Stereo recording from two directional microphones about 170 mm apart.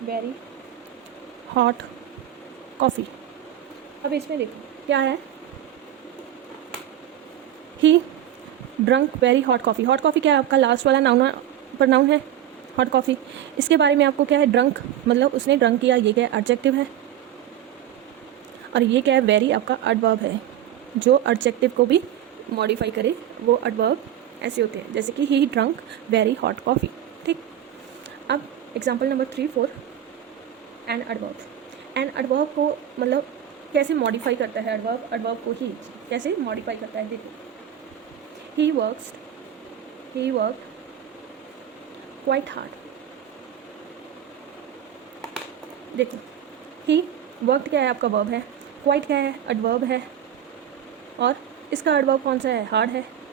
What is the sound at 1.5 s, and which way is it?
Speech, 85° right.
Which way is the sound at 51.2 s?
90° right.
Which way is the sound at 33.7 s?
90° right.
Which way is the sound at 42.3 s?
80° right.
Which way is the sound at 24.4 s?
90° right.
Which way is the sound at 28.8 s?
70° right (ahead or behind).